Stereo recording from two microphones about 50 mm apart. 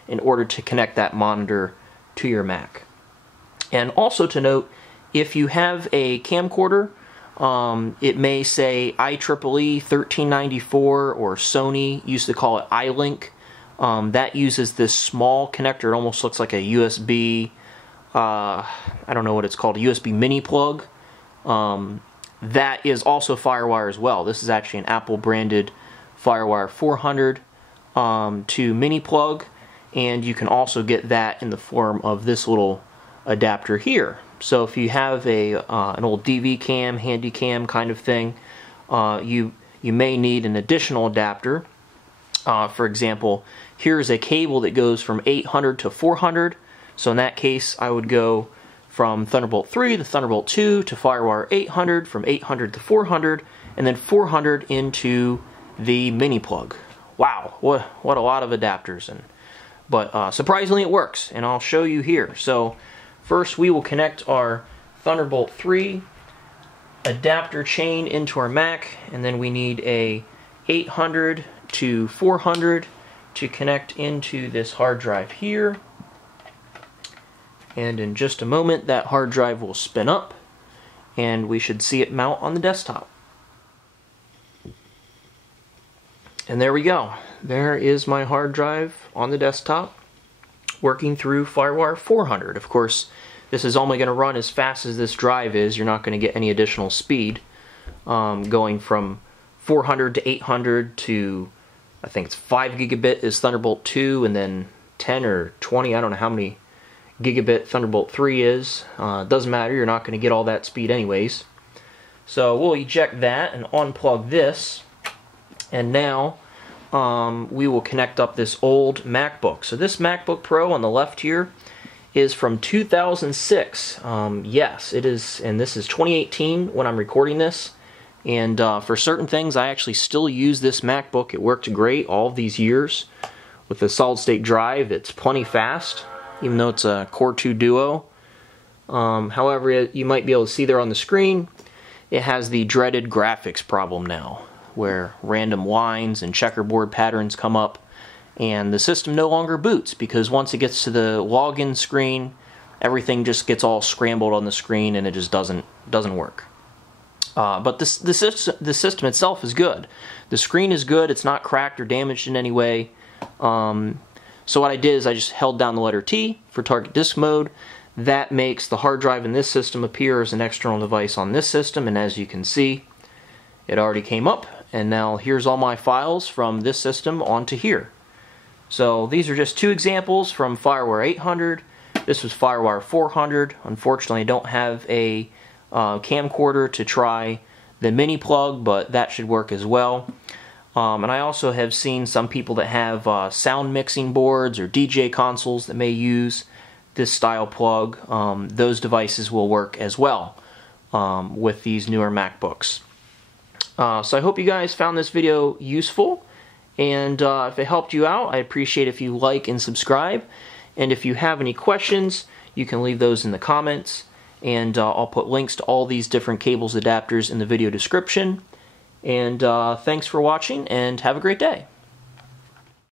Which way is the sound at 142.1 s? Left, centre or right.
Left.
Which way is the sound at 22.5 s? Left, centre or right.
Left.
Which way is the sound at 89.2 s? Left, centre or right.
Left.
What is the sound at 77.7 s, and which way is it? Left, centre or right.
Speech, left.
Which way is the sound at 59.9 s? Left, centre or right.
Left.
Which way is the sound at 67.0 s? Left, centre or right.
Centre.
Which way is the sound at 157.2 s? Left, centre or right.
Left.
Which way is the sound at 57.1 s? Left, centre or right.
Left.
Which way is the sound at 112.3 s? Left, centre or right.
Left.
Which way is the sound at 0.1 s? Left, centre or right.
Left.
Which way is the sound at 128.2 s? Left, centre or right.
Left.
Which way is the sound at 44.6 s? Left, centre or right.
Left.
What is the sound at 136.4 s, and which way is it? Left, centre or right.
Speech, centre.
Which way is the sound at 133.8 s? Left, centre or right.
Centre.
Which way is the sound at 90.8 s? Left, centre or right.
Left.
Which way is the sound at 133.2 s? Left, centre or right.
Centre.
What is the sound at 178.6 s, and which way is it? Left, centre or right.
Speech, left.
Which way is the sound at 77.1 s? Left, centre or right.
Centre.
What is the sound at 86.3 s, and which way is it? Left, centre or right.
Speech, left.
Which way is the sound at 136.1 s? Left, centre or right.
Centre.